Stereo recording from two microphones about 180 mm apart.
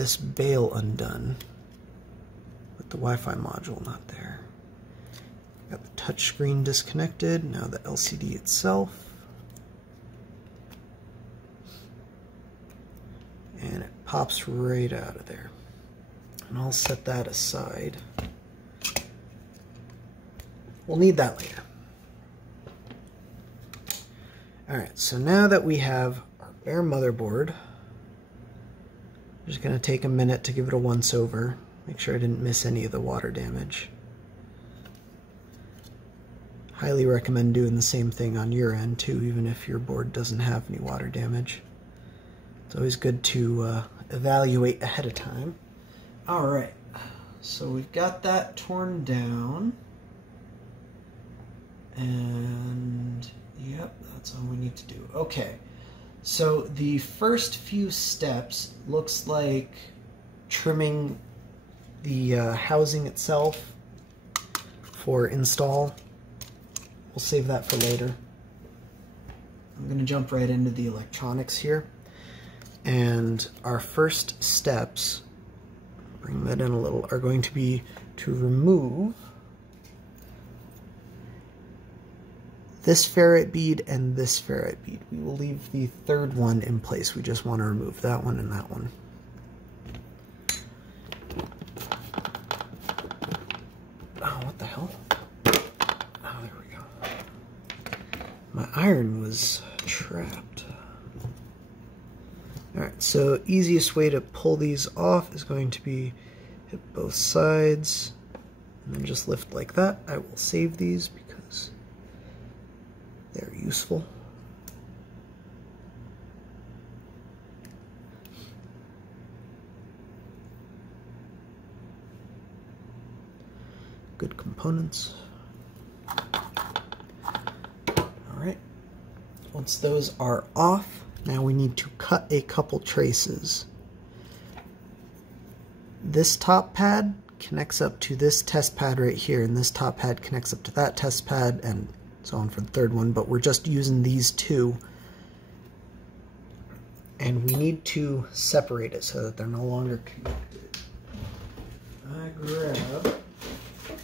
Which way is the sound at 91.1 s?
40° right (ahead or behind).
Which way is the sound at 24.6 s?
15° right (ahead or behind).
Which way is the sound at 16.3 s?
5° left (ahead or behind).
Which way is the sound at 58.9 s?
30° right (ahead or behind).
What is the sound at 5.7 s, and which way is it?
Speech, 15° right (ahead or behind).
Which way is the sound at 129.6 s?
25° right (ahead or behind).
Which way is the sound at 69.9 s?
30° right (ahead or behind).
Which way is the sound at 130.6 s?
15° right (ahead or behind).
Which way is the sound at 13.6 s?
15° right (ahead or behind).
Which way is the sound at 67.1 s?
25° right (ahead or behind).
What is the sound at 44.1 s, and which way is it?
Speech, 20° right (ahead or behind).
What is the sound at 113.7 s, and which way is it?
Speech, 10° right (ahead or behind).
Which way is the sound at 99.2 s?
10° right (ahead or behind).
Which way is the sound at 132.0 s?
20° right (ahead or behind).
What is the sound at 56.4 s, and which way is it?
Speech, 30° right (ahead or behind).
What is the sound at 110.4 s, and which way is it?
Speech, 10° right (ahead or behind).